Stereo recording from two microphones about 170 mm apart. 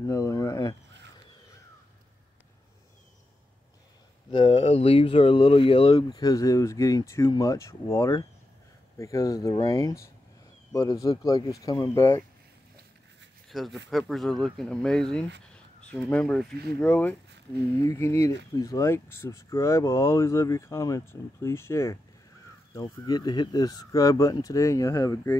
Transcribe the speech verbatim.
Another one right there. The leaves are a little yellow because it was getting too much water because of the rains, but it looks like it's coming back because the peppers are looking amazing. So remember, if you can grow it, you can eat it. Please like, subscribe. I always love your comments, and please share. Don't forget to hit the subscribe button today, and you'll have a great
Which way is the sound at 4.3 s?
30° left (ahead or behind).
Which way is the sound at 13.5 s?
Centre (ahead or behind).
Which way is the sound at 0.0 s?
20° left (ahead or behind).